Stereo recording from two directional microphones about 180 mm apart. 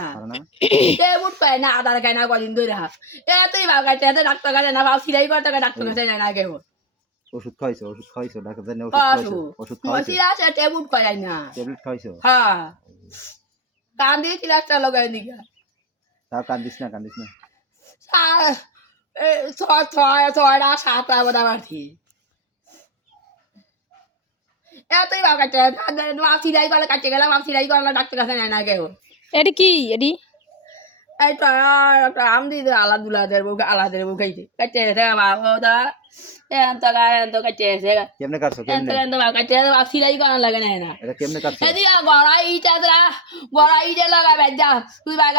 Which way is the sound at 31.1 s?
15° left (ahead or behind).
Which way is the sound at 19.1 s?
15° left (ahead or behind).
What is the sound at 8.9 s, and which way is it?
A woman's voice, 15° left (ahead or behind).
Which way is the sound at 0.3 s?
35° left (ahead or behind).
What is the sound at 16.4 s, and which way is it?
A woman's voice, 15° left (ahead or behind).